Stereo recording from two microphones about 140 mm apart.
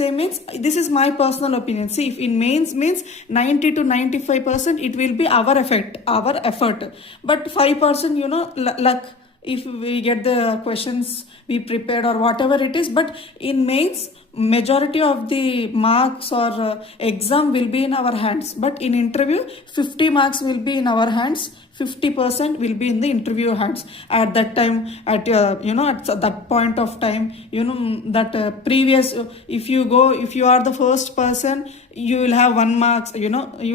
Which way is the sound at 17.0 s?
45° left (ahead or behind).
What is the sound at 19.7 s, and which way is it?
A woman's voice, 35° left (ahead or behind).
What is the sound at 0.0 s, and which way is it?
A woman's voice, 45° left (ahead or behind).